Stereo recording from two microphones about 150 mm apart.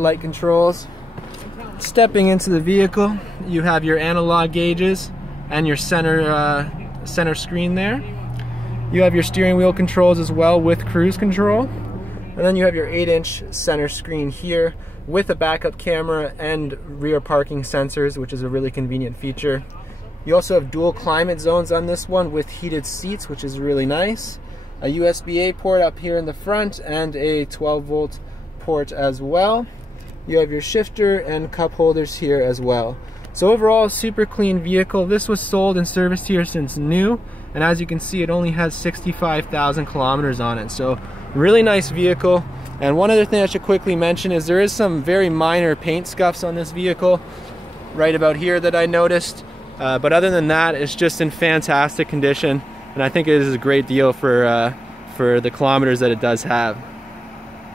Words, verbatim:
Light controls. Stepping into the vehicle, you have your analog gauges and your center uh, center screen there. You have your steering wheel controls as well with cruise control, and then you have your eight inch center screen here with a backup camera and rear parking sensors, which is a really convenient feature. You also have dual climate zones on this one with heated seats, which is really nice. A U S B A port up here in the front and a twelve volt port as well. You have your shifter and cup holders here as well. So overall, super clean vehicle. This was sold and serviced here since new, and as you can see, it only has sixty-five thousand kilometers on it. So really nice vehicle. And one other thing I should quickly mention is there is some very minor paint scuffs on this vehicle right about here that I noticed. Uh, but other than that, it's just in fantastic condition, and I think it is a great deal for, uh, for the kilometers that it does have.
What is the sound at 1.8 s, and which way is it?
Speech, 40° left (ahead or behind).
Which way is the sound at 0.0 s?
15° left (ahead or behind).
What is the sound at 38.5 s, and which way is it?
Speech, 5° left (ahead or behind).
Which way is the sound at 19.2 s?
15° left (ahead or behind).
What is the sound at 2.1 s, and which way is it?
Speech, 20° left (ahead or behind).